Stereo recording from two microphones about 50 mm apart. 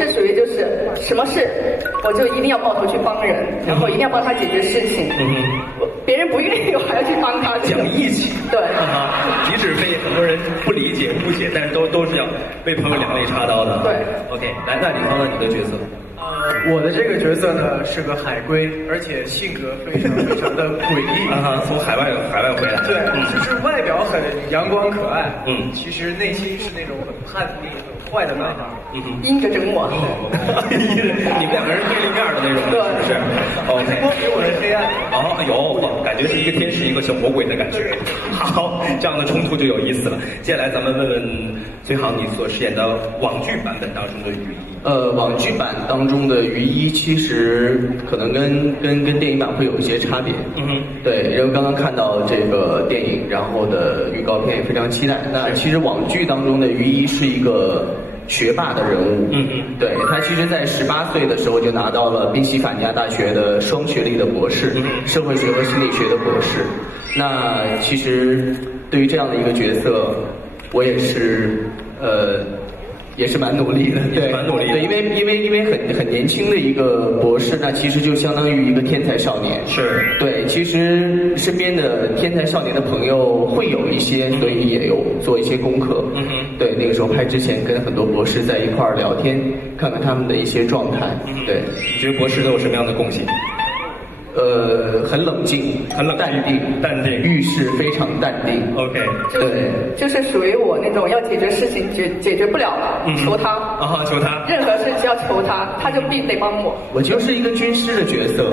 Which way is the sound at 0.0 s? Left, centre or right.
Right.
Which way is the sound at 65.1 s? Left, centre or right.
Right.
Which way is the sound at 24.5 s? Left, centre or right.
Right.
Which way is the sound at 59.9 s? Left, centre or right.
Right.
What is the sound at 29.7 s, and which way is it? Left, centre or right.
A man's voice, right.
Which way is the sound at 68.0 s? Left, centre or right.
Right.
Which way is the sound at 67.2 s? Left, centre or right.
Left.